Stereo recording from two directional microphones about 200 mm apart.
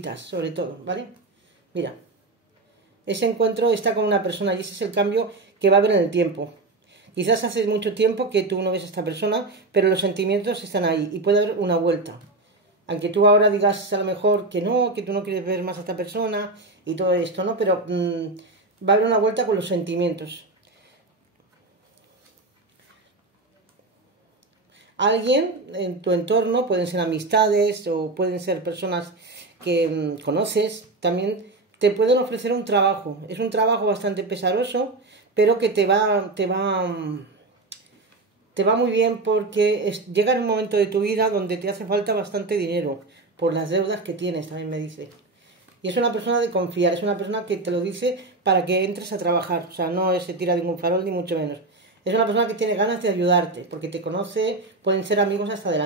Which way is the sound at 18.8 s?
65° right (ahead or behind).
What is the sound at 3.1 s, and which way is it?
Speech, 65° right (ahead or behind).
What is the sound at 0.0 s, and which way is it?
Speech, 65° right (ahead or behind).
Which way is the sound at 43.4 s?
65° right (ahead or behind).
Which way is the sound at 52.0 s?
65° right (ahead or behind).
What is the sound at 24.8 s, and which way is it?
A woman's voice, 65° right (ahead or behind).